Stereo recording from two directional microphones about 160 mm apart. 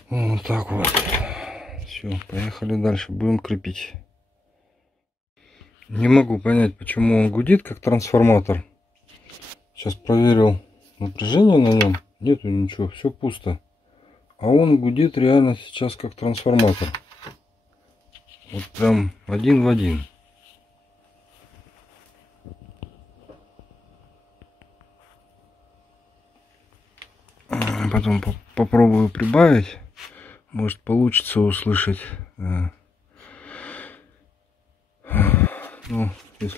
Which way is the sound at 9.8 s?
25° left (ahead or behind).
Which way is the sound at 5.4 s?
5° left (ahead or behind).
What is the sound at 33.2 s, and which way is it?
Gasp, 10° left (ahead or behind).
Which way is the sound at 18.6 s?
5° left (ahead or behind).